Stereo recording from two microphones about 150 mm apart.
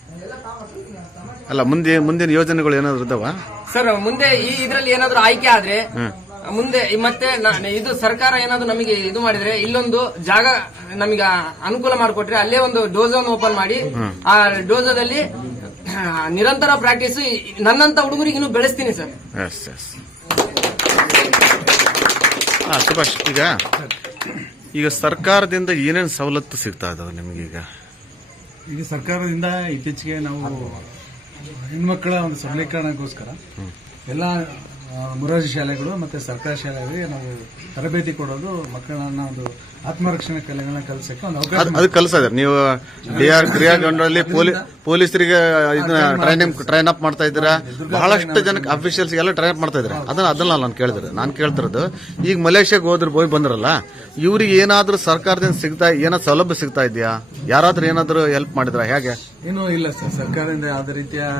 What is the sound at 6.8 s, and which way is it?
A man's voice, 5° left (ahead or behind).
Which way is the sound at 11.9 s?
15° left (ahead or behind).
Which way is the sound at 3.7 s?
15° left (ahead or behind).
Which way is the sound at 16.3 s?
20° left (ahead or behind).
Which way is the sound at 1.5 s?
Centre (ahead or behind).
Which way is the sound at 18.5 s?
10° left (ahead or behind).